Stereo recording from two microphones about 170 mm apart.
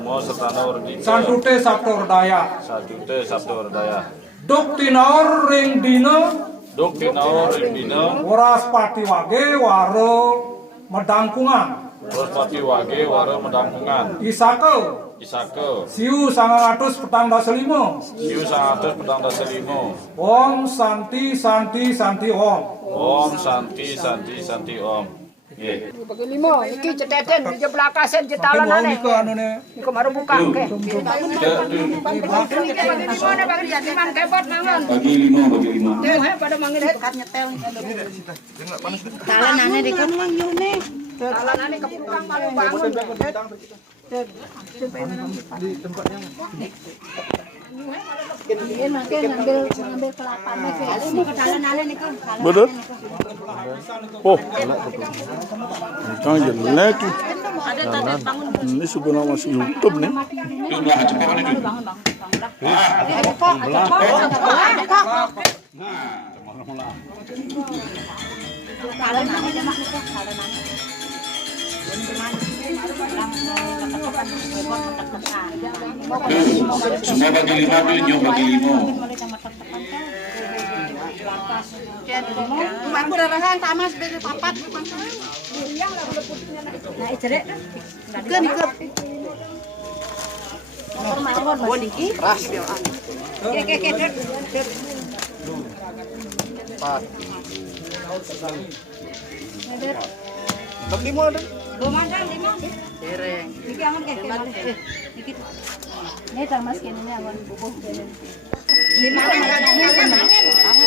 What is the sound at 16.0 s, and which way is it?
A man's voice, 15° left (ahead or behind).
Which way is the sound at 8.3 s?
15° left (ahead or behind).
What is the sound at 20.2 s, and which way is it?
A man's voice, 15° left (ahead or behind).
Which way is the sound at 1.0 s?
Centre (ahead or behind).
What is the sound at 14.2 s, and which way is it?
A man's voice, 15° left (ahead or behind).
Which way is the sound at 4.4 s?
5° left (ahead or behind).